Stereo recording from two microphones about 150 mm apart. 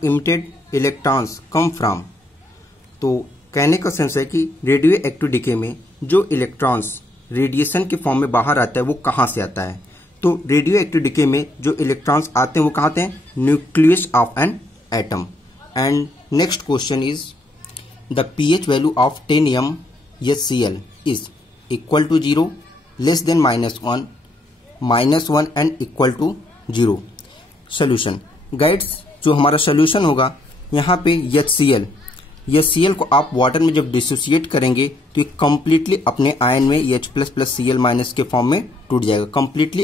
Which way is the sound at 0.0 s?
20° left (ahead or behind).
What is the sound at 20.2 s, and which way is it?
Speech, 30° left (ahead or behind).